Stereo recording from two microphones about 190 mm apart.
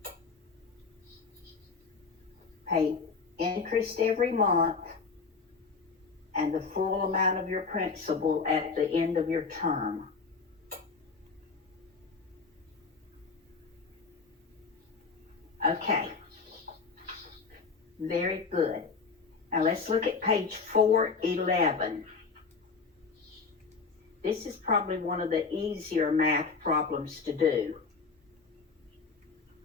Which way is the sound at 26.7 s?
35° right (ahead or behind).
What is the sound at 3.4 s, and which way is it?
Speech, 45° right (ahead or behind).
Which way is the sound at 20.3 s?
45° right (ahead or behind).